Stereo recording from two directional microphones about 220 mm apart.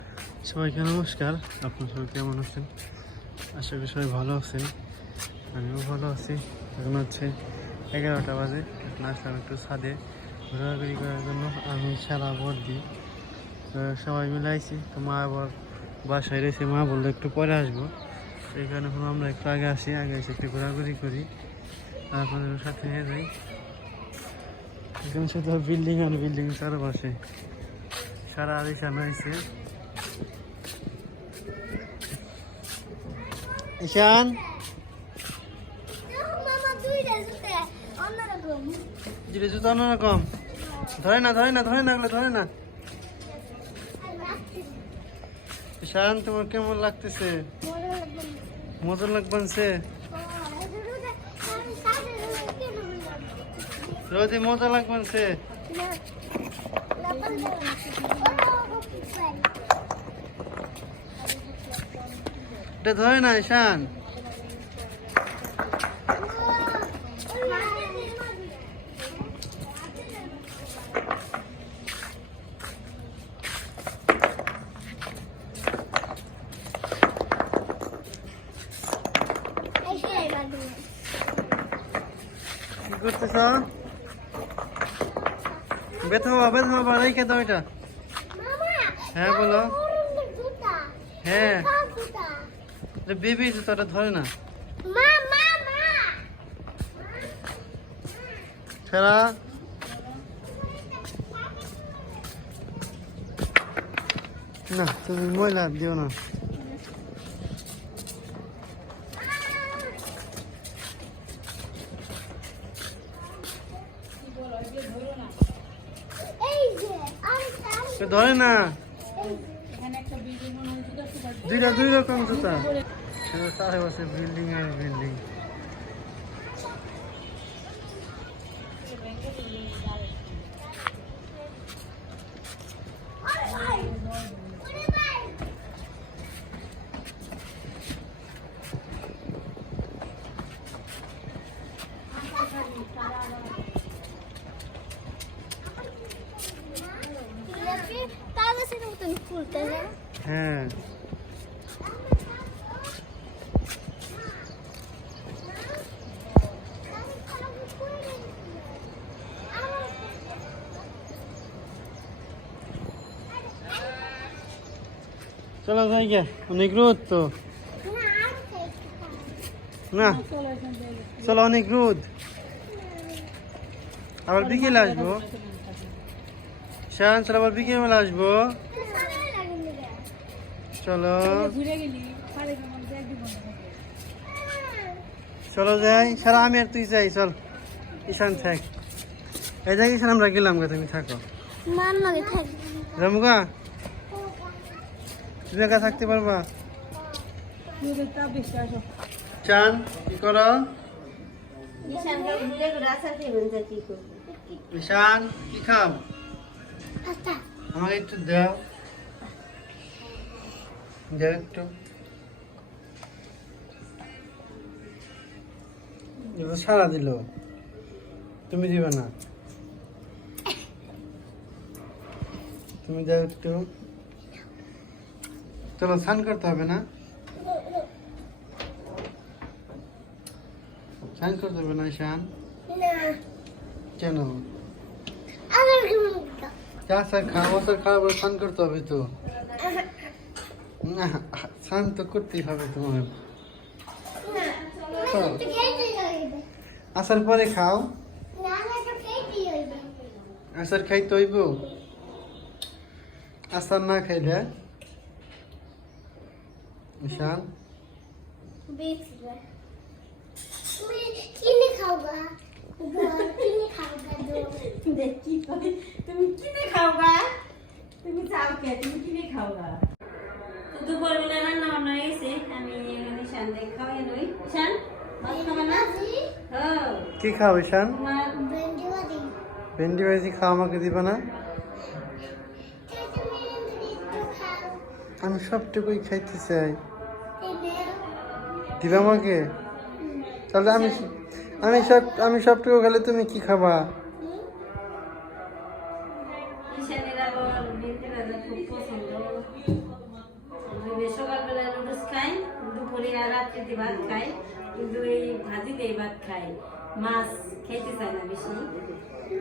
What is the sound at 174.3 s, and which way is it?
Speech, 10° right (ahead or behind).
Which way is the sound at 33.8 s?
15° right (ahead or behind).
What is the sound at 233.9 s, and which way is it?
A man's voice, 5° right (ahead or behind).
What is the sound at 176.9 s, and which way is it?
Speech, 10° right (ahead or behind).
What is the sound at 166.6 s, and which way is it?
Speech, 25° right (ahead or behind).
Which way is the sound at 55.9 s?
40° right (ahead or behind).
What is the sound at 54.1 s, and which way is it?
A man's voice, 5° right (ahead or behind).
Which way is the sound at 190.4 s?
10° right (ahead or behind).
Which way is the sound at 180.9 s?
5° right (ahead or behind).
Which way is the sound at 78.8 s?
25° right (ahead or behind).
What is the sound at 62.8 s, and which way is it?
Speech, 5° right (ahead or behind).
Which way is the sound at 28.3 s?
10° right (ahead or behind).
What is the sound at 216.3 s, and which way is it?
Speech, 10° right (ahead or behind).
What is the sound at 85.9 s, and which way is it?
A man's voice, 10° right (ahead or behind).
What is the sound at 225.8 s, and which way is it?
Speech, 5° right (ahead or behind).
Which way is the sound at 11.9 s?
20° right (ahead or behind).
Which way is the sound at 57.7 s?
40° right (ahead or behind).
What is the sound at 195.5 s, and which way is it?
Speech, 15° right (ahead or behind).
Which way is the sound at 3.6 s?
25° right (ahead or behind).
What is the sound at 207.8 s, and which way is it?
Speech, centre (ahead or behind).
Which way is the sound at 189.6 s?
10° right (ahead or behind).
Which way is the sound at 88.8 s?
5° right (ahead or behind).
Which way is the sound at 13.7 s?
15° right (ahead or behind).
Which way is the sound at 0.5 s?
20° right (ahead or behind).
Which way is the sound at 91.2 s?
5° right (ahead or behind).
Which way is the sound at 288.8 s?
10° right (ahead or behind).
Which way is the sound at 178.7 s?
45° right (ahead or behind).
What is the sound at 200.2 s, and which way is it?
Speech, 5° right (ahead or behind).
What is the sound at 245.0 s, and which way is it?
Children playing, 10° right (ahead or behind).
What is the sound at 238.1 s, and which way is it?
A man's voice, 5° right (ahead or behind).